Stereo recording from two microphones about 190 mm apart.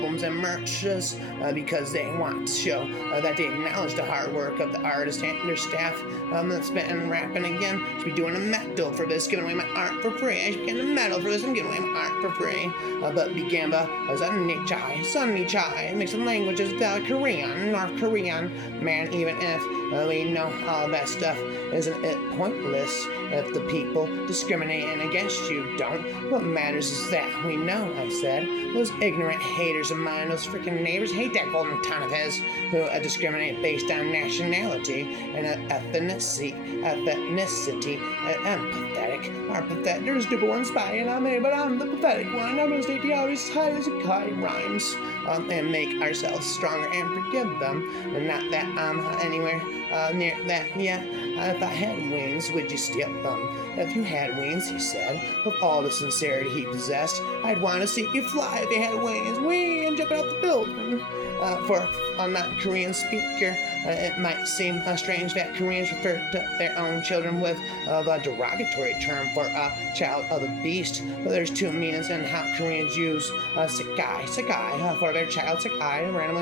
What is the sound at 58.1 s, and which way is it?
Speech, 40° right (ahead or behind).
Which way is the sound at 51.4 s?
Centre (ahead or behind).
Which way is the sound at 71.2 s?
Centre (ahead or behind).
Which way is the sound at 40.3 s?
35° right (ahead or behind).